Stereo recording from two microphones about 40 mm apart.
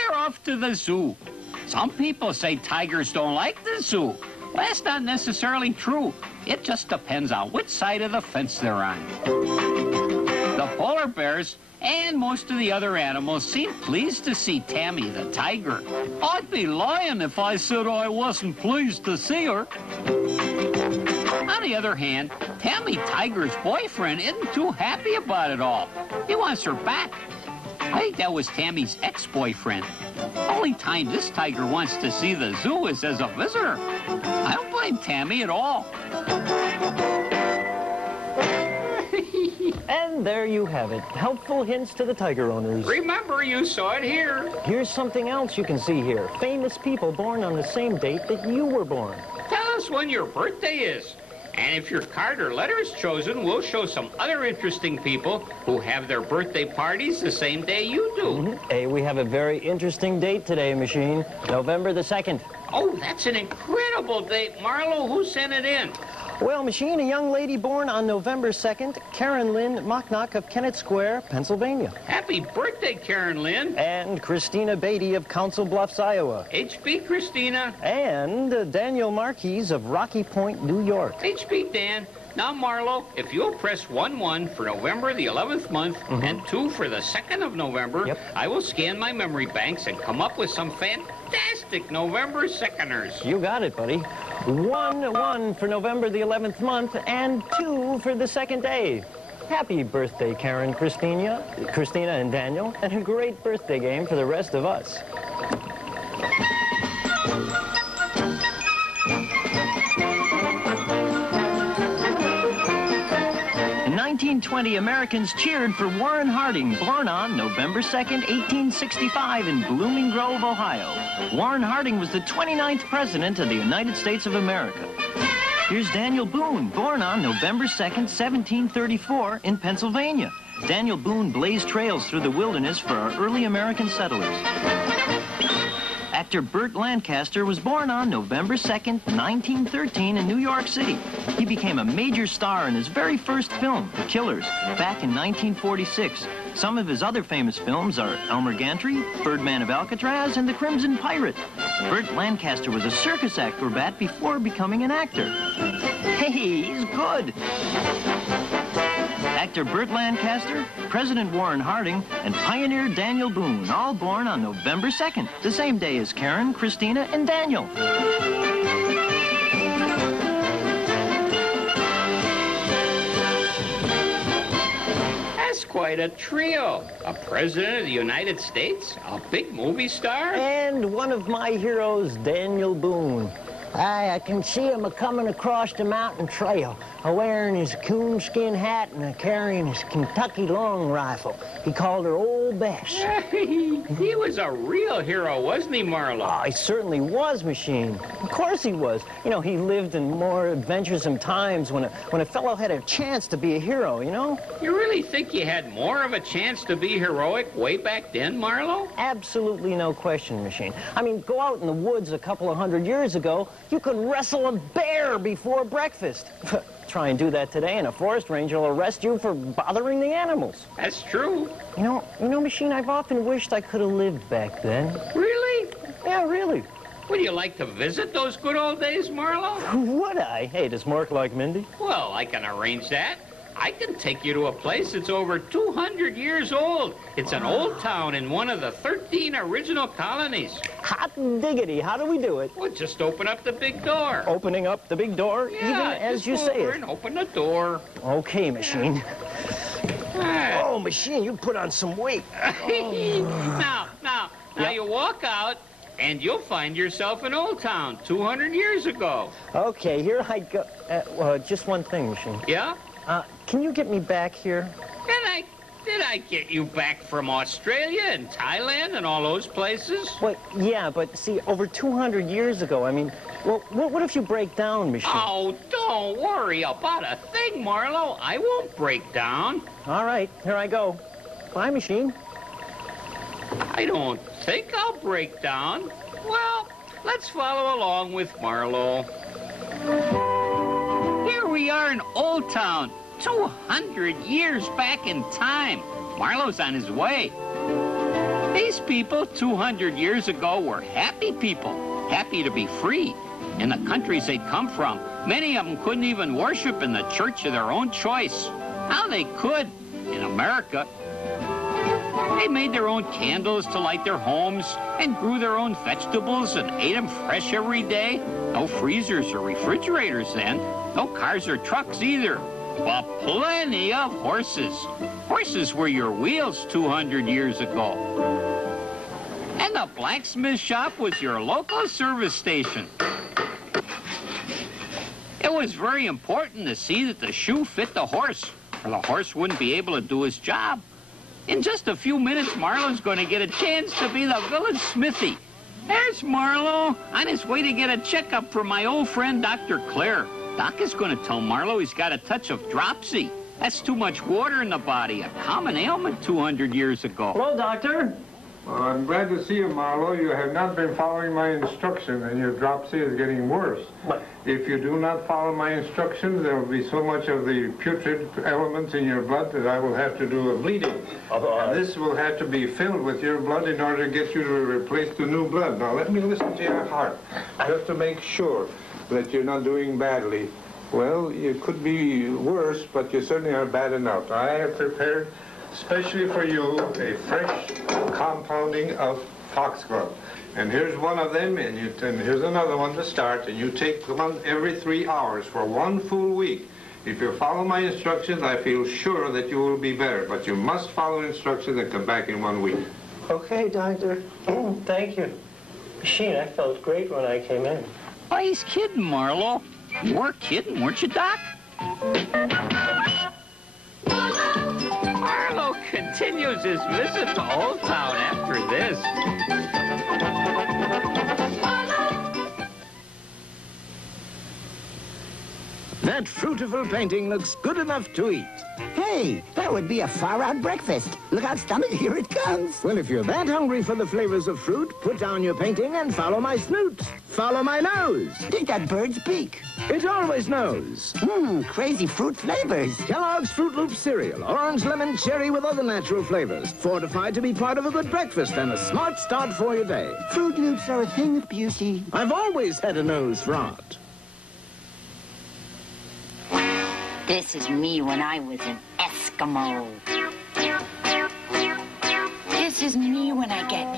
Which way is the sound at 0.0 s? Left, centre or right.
Right.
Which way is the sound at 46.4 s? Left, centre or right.
Right.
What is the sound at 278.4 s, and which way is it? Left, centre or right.
Speech, right.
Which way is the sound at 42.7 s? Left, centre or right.
Right.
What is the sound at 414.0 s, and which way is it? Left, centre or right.
Music, right.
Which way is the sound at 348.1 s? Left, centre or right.
Right.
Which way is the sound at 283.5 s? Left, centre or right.
Right.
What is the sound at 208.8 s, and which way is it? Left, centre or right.
Speech, right.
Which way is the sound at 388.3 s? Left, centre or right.
Centre.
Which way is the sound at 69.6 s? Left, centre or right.
Right.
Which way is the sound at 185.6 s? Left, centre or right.
Right.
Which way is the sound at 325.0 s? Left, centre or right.
Right.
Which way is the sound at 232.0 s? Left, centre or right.
Right.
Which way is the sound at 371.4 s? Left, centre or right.
Right.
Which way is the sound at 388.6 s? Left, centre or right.
Right.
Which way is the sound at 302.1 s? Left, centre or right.
Right.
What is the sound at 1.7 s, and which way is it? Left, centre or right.
Speech, right.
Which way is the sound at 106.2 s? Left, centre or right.
Right.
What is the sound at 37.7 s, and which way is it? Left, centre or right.
Music, right.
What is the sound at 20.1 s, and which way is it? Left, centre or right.
Music, right.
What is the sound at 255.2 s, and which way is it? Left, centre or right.
Speech, right.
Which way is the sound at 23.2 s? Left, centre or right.
Right.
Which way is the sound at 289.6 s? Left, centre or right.
Right.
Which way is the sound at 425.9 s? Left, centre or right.
Right.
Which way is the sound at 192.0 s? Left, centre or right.
Centre.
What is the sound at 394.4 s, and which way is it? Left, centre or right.
Speech, right.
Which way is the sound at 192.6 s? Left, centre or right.
Right.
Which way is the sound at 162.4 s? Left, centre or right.
Right.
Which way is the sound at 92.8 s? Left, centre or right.
Right.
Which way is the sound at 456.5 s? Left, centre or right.
Right.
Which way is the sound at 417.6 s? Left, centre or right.
Right.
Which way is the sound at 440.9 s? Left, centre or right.
Right.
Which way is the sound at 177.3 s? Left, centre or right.
Right.